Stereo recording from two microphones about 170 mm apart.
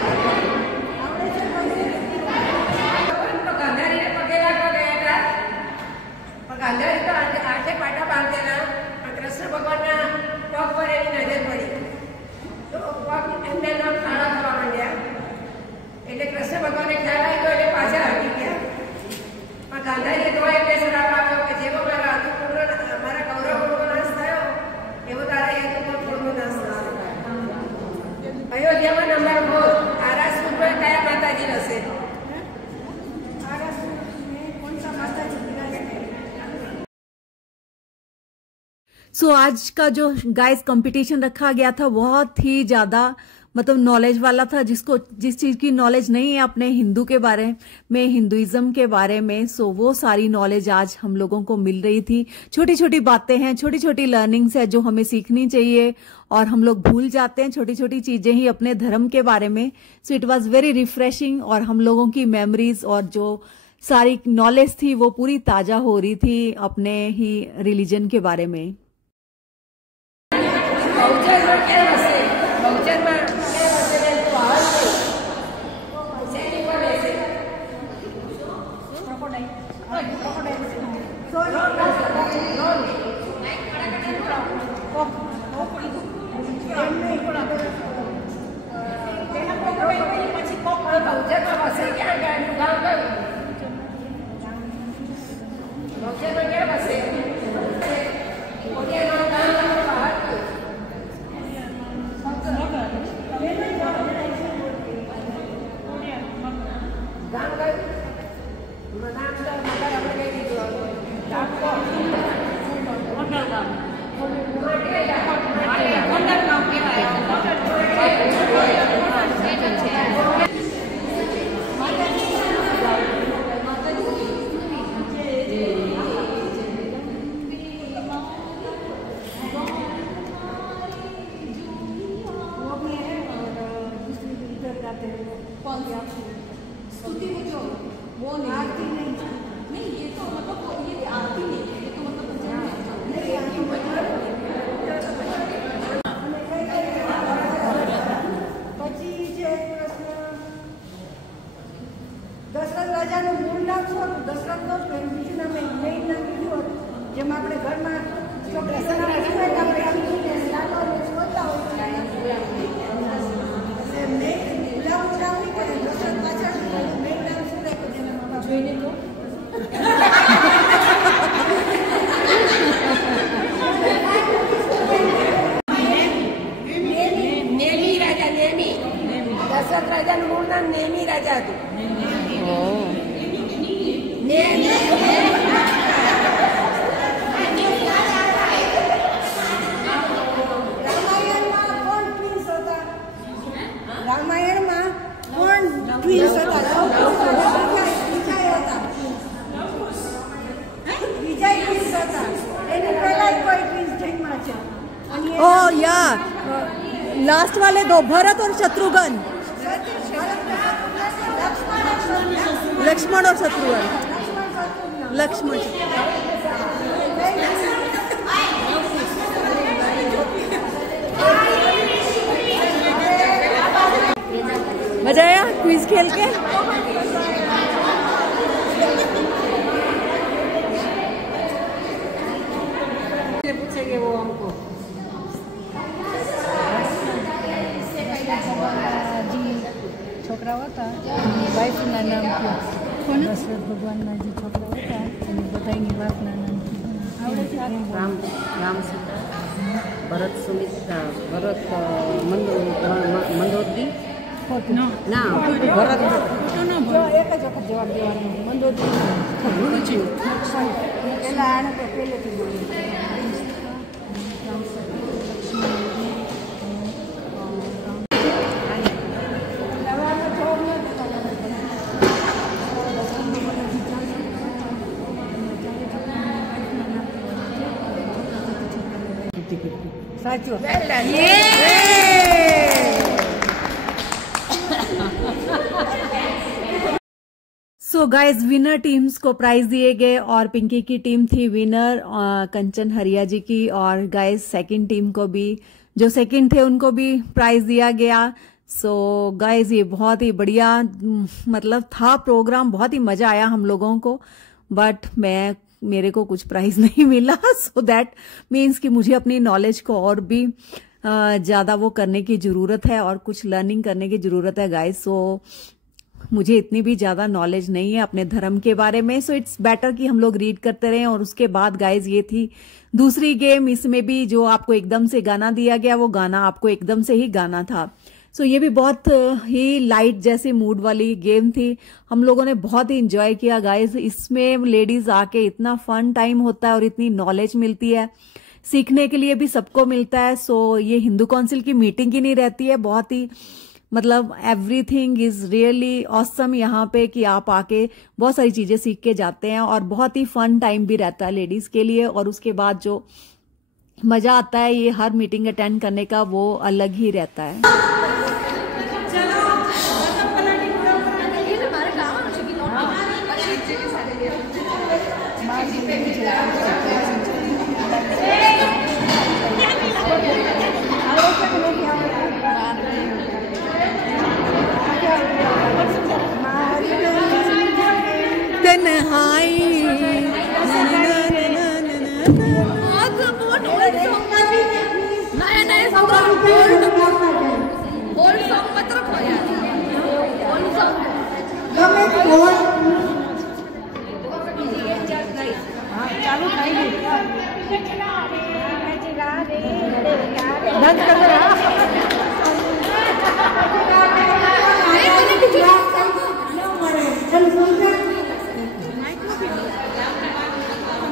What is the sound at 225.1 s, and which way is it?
A woman's voice, 10° right (ahead or behind).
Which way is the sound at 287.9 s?
60° left (ahead or behind).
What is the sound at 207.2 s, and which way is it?
A woman's voice, 10° right (ahead or behind).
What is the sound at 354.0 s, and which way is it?
Speech, 45° left (ahead or behind).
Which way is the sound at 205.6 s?
Centre (ahead or behind).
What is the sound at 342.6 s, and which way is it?
Speech, 60° left (ahead or behind).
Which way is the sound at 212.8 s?
Centre (ahead or behind).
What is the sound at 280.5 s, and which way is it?
Speech, 10° left (ahead or behind).